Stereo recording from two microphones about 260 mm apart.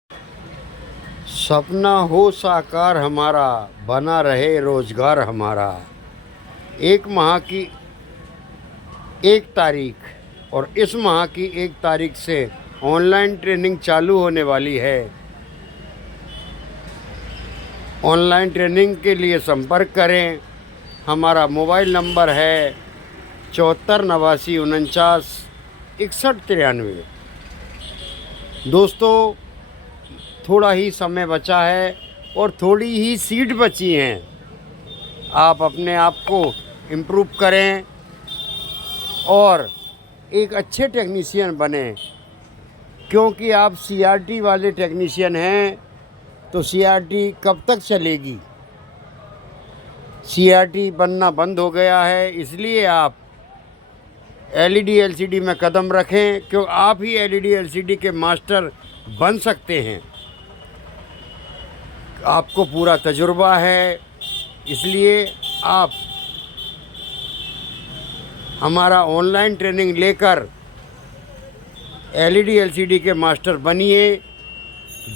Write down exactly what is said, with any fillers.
सपना हो साकार हमारा, बना रहे रोज़गार हमारा। एक माह की एक तारीख और इस माह की एक तारीख से ऑनलाइन ट्रेनिंग चालू होने वाली है। ऑनलाइन ट्रेनिंग के लिए संपर्क करें। हमारा मोबाइल नंबर है चौहत्तर नवासी उनचास इकसठ तिरानवे। दोस्तों, थोड़ा ही समय बचा है और थोड़ी ही सीट बची हैं। आप अपने आप को इम्प्रूव करें और एक अच्छे टेक्नीशियन बने, क्योंकि आप सीआरटी वाले टेक्नीशियन हैं तो सीआरटी कब तक चलेगी। सीआरटी बनना बंद हो गया है, इसलिए आप एलईडी एलसीडी में कदम रखें, क्योंकि आप ही एलईडी एलसीडी के मास्टर बन सकते हैं। आपको पूरा तजुर्बा है, इसलिए आप हमारा ऑनलाइन ट्रेनिंग लेकर एलईडी एलसीडी के मास्टर बनिए।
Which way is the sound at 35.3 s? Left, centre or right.
Centre.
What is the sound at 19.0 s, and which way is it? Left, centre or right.
Speech, centre.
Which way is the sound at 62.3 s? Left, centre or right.
Centre.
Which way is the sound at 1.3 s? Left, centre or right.
Centre.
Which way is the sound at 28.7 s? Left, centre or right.
Centre.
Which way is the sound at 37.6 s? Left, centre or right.
Centre.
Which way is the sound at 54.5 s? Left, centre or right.
Centre.